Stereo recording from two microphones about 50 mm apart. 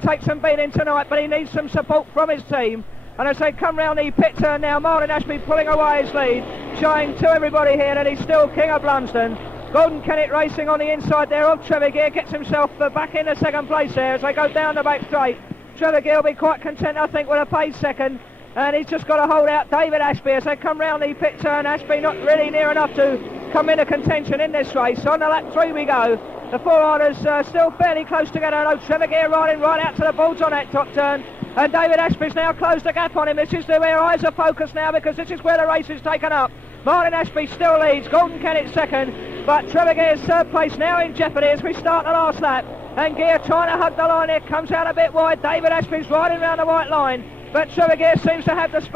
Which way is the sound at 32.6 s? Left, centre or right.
Left.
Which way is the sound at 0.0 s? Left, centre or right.
Left.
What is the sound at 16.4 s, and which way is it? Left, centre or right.
A man's voice, left.